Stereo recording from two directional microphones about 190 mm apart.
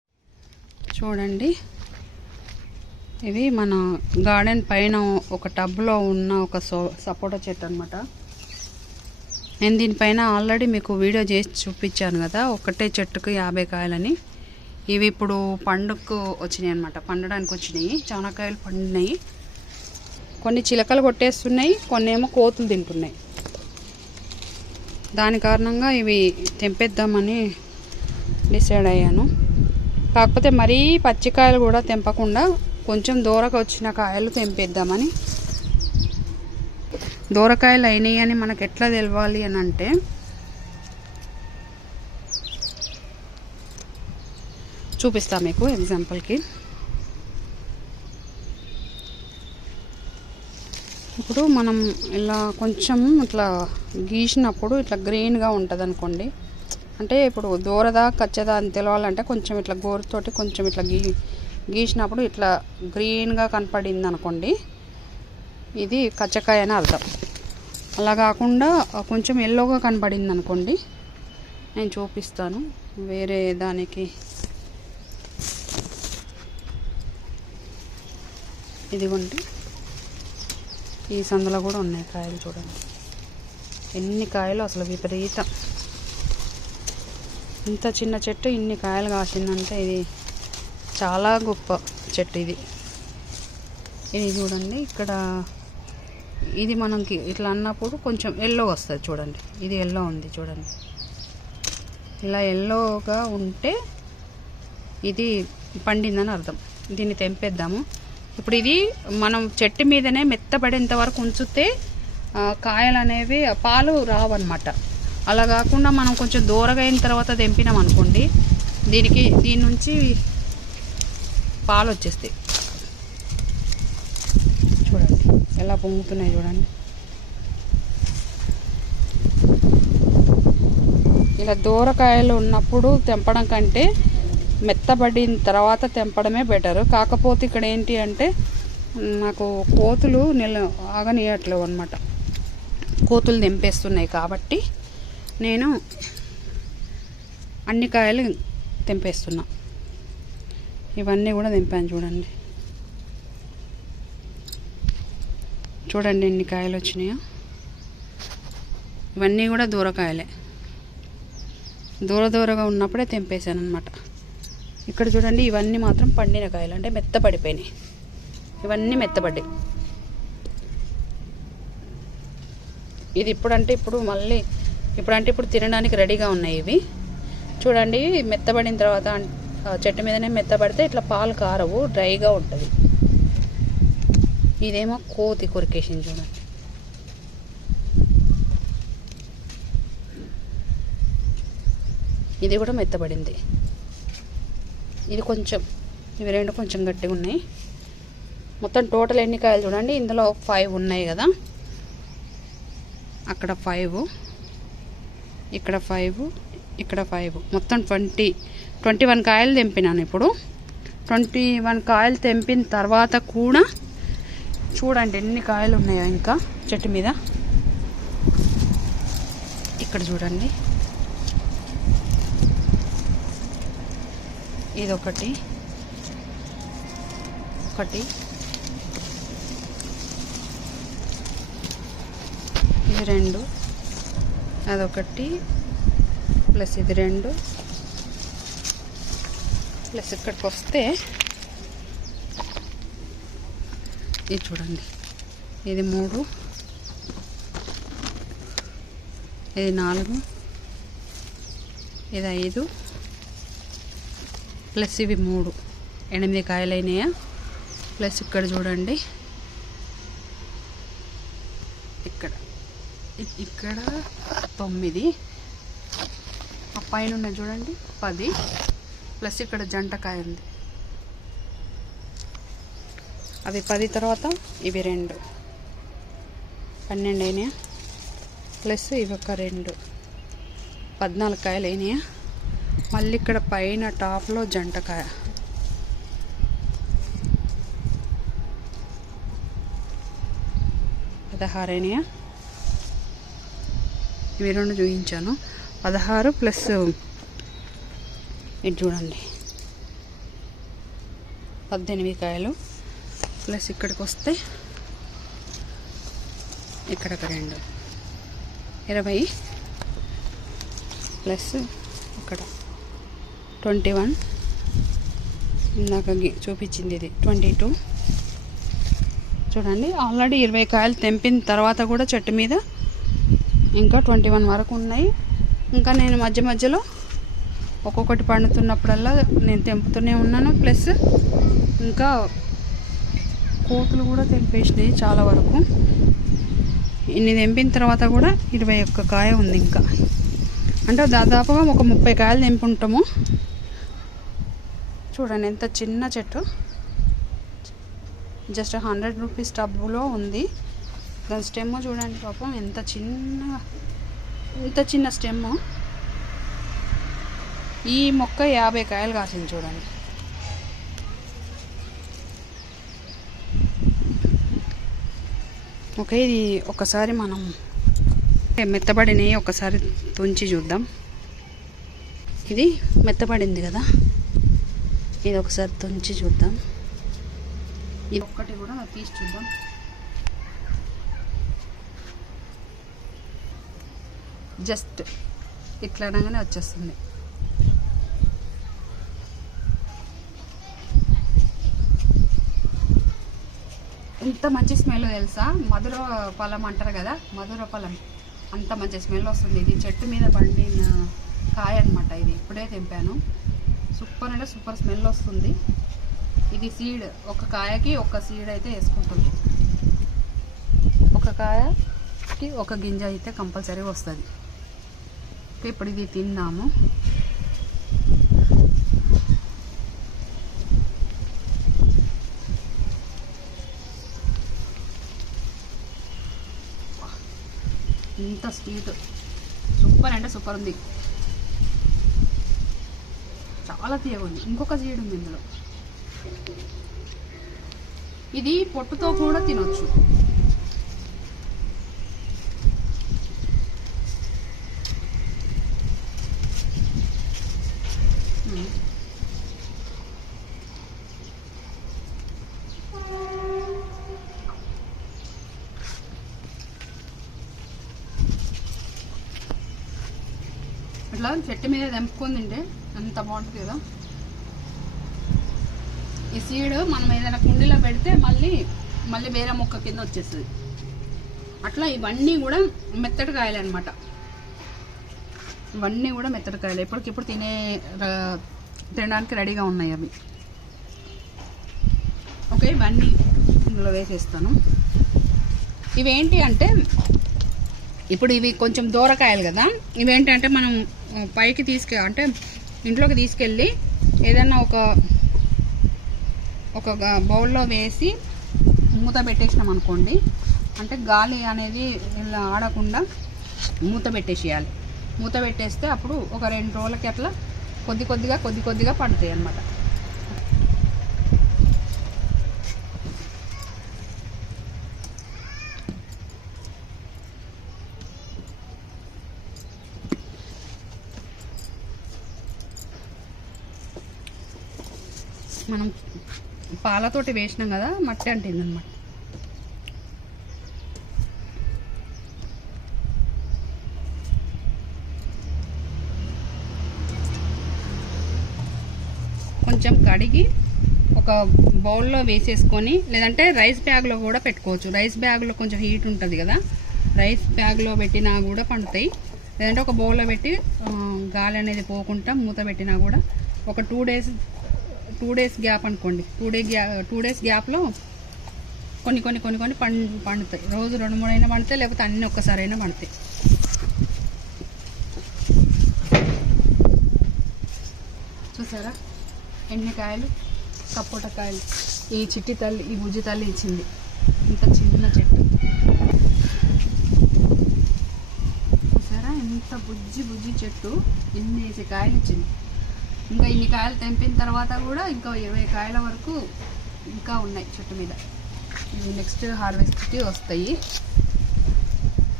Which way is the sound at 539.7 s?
45° right (ahead or behind).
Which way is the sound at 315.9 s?
5° left (ahead or behind).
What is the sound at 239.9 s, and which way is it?
Speech, centre (ahead or behind).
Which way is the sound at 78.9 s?
5° left (ahead or behind).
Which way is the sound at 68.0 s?
Centre (ahead or behind).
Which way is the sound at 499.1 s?
20° right (ahead or behind).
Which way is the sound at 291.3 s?
5° right (ahead or behind).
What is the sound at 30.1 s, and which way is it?
Speech, 5° right (ahead or behind).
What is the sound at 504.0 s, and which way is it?
Speech, 20° right (ahead or behind).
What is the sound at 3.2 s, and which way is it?
Speech, centre (ahead or behind).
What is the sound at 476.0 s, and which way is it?
A woman's voice, 15° right (ahead or behind).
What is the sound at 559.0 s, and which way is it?
Speech, 35° right (ahead or behind).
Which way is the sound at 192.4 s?
5° left (ahead or behind).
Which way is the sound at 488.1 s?
45° right (ahead or behind).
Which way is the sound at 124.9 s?
15° left (ahead or behind).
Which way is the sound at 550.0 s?
50° right (ahead or behind).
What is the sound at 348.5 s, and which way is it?
Speech, centre (ahead or behind).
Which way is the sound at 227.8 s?
5° left (ahead or behind).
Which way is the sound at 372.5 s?
5° left (ahead or behind).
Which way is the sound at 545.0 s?
50° right (ahead or behind).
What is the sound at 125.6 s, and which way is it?
Speech, 10° left (ahead or behind).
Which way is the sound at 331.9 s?
Centre (ahead or behind).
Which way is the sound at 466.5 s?
Centre (ahead or behind).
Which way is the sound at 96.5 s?
15° left (ahead or behind).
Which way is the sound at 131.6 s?
10° left (ahead or behind).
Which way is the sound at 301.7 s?
Centre (ahead or behind).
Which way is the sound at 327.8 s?
5° right (ahead or behind).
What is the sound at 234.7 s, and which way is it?
Speech, 5° left (ahead or behind).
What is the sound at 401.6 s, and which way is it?
A woman's voice, centre (ahead or behind).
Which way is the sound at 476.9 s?
25° right (ahead or behind).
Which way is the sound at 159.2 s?
Centre (ahead or behind).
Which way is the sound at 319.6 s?
25° right (ahead or behind).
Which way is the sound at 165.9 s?
Centre (ahead or behind).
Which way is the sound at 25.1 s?
Centre (ahead or behind).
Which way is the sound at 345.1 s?
5° left (ahead or behind).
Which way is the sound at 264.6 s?
Centre (ahead or behind).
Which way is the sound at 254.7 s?
Centre (ahead or behind).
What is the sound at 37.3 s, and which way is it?
Speech, 15° right (ahead or behind).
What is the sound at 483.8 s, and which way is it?
A woman's voice, 20° right (ahead or behind).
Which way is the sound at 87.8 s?
10° left (ahead or behind).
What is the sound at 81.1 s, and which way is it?
Speech, 10° left (ahead or behind).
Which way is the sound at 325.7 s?
10° right (ahead or behind).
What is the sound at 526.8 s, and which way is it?
Speech, 40° right (ahead or behind).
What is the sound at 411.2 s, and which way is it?
Speech, centre (ahead or behind).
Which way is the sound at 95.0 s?
10° left (ahead or behind).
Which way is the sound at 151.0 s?
5° left (ahead or behind).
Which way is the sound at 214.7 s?
20° right (ahead or behind).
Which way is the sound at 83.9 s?
10° left (ahead or behind).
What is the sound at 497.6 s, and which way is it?
Speech, 35° right (ahead or behind).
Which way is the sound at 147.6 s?
Centre (ahead or behind).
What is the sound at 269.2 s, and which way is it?
Speech, 5° right (ahead or behind).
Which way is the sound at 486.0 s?
25° right (ahead or behind).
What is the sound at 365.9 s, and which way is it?
Speech, 10° right (ahead or behind).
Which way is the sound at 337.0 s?
5° left (ahead or behind).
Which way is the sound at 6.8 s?
20° left (ahead or behind).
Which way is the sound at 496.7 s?
40° right (ahead or behind).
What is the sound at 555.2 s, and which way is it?
Speech, 45° right (ahead or behind).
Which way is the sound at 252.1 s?
Centre (ahead or behind).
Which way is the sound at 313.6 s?
Centre (ahead or behind).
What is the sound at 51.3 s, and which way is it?
Speech, centre (ahead or behind).